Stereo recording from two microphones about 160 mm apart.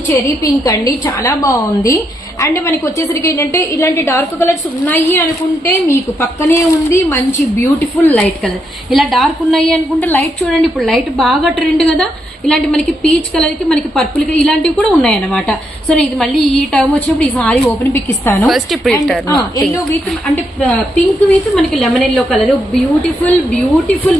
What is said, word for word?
Cherry pink అండి, చాలా బాగుంది. అండ్ మనకి వచ్చేసరికి ఏంటంటే ఇలాంటి డార్క్ కలర్స్ ఉన్నాయి అనుకుంటే మీకు పక్కనే ఉంది మంచి బ్యూటిఫుల్ లైట్ కలర్. ఇలా డార్క్ ఉన్నాయి అనుకుంటే లైట్ చూడండి, ఇప్పుడు లైట్ బాగా ట్రెండ్ కదా, ఇలాంటి మనకి పీచ్ కలర్ కి మనకి పర్పుల్ కి ఇలాంటివి కూడా ఉన్నాయన్నమాట. సో ఇది మళ్ళీ ఈ టర్మ్ వచ్చినప్పుడు ఈ సారీ ఓపెన్ పిక్ ఇస్తాను. ఎల్లో విత్ అంటే పింక్ విత్ మనకి lemon yellow colour, beautiful beautiful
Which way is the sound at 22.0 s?
Centre (ahead or behind).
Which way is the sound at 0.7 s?
20° left (ahead or behind).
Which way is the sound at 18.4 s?
Centre (ahead or behind).